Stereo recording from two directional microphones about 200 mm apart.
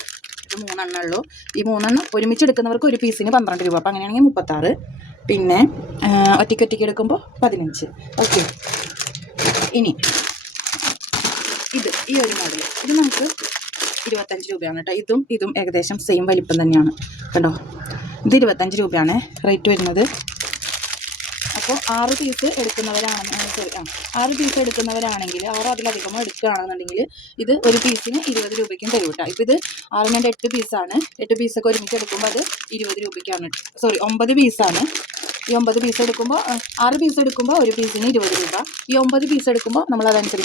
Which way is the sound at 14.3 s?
25° left (ahead or behind).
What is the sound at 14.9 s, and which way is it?
Speech, 10° left (ahead or behind).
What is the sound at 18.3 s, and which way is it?
Speech, 15° left (ahead or behind).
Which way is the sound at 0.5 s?
Centre (ahead or behind).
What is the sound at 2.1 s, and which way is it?
Speech, 15° left (ahead or behind).